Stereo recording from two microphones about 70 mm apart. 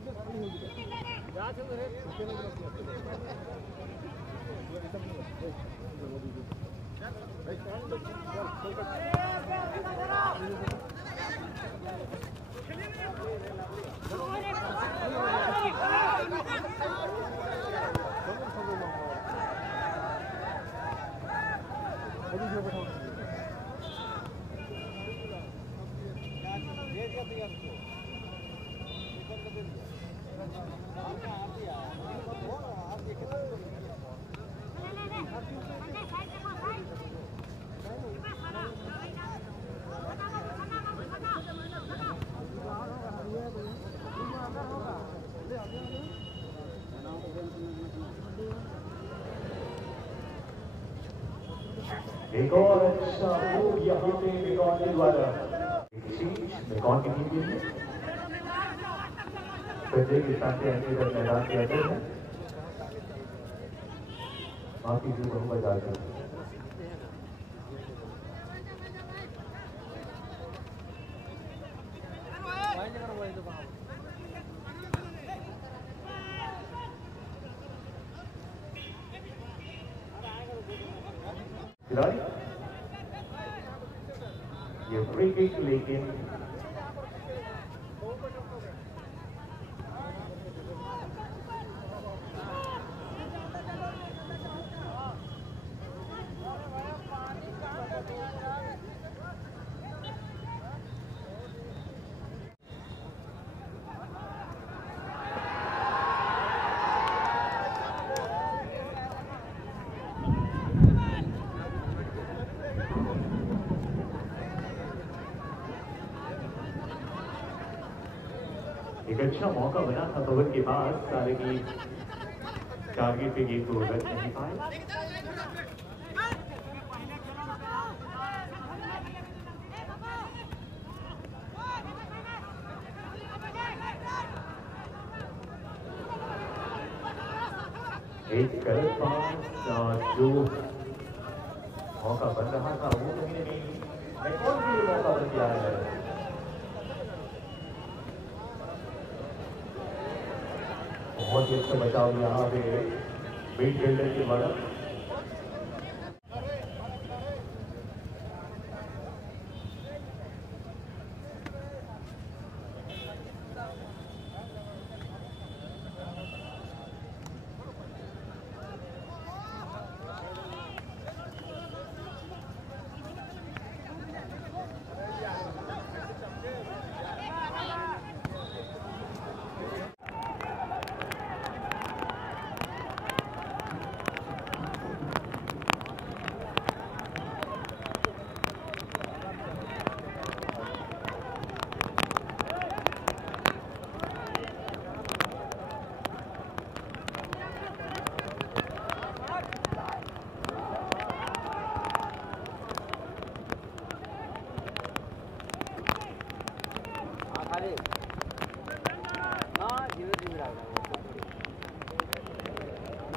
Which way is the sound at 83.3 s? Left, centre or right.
Left.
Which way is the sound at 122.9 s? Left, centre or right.
Left.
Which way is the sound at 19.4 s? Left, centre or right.
Left.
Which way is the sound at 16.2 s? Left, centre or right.
Centre.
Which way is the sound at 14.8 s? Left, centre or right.
Right.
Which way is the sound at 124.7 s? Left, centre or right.
Centre.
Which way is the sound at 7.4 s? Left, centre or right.
Right.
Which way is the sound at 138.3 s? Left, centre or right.
Left.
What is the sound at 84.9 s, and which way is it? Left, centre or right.
Speech, left.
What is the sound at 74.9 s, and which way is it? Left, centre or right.
Basketball bounce, centre.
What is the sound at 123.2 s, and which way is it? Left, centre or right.
A man's voice, left.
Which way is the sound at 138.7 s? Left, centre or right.
Left.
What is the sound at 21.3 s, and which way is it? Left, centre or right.
Vehicle, left.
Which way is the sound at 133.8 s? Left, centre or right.
Centre.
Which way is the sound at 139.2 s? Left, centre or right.
Centre.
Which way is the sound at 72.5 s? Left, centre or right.
Centre.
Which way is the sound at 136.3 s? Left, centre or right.
Left.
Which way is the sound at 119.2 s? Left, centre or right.
Left.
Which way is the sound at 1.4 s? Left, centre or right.
Right.